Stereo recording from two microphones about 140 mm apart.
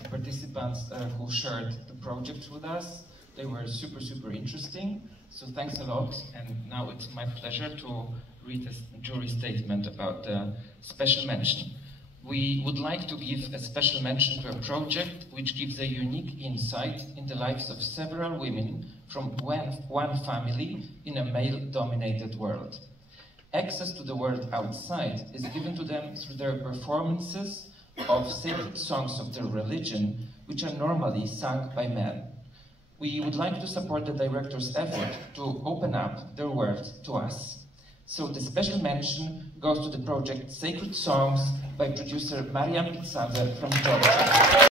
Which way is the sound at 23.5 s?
10° right (ahead or behind).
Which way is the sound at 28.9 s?
10° right (ahead or behind).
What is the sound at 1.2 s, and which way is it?
A man's voice, 10° right (ahead or behind).